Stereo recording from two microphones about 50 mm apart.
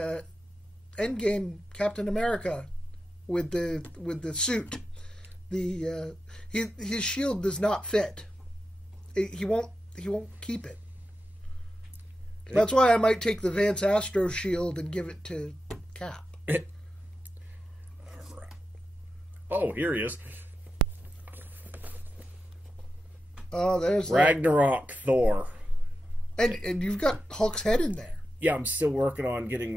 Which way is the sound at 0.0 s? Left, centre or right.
Centre.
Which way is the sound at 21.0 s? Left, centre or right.
Right.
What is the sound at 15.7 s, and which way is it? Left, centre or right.
Music, centre.